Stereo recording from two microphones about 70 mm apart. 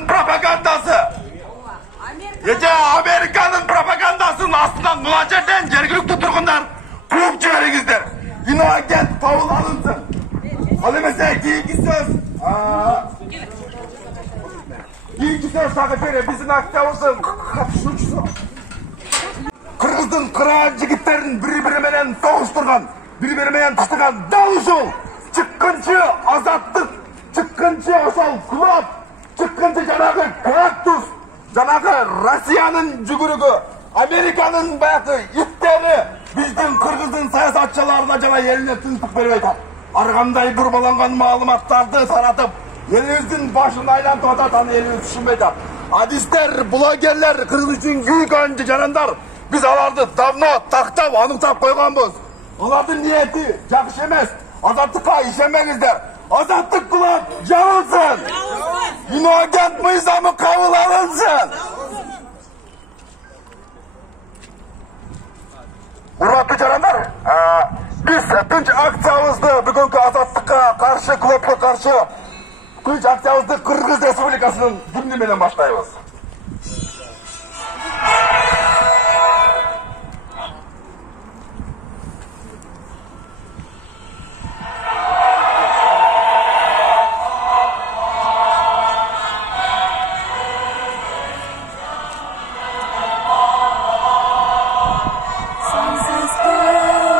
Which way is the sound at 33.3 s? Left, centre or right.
Left.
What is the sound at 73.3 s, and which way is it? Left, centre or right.
Speech, left.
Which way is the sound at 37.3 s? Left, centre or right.
Left.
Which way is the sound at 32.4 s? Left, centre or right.
Left.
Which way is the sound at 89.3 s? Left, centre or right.
Left.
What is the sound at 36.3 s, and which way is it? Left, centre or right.
A man's voice, left.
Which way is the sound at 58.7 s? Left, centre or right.
Left.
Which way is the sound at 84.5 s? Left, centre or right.
Left.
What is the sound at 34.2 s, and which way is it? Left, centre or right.
Speech, left.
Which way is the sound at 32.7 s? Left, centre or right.
Left.